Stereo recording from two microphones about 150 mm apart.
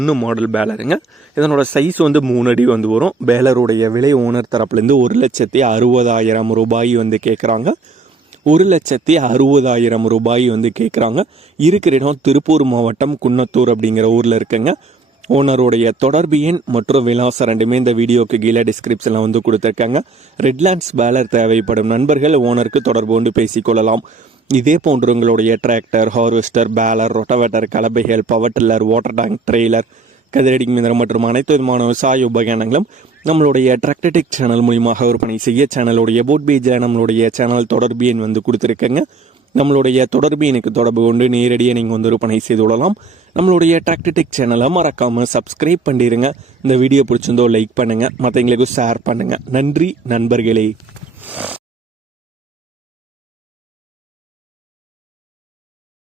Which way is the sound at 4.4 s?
30° right (ahead or behind).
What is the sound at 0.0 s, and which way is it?
A man's voice, centre (ahead or behind).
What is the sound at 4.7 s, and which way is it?
Speech, 60° right (ahead or behind).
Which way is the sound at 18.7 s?
50° right (ahead or behind).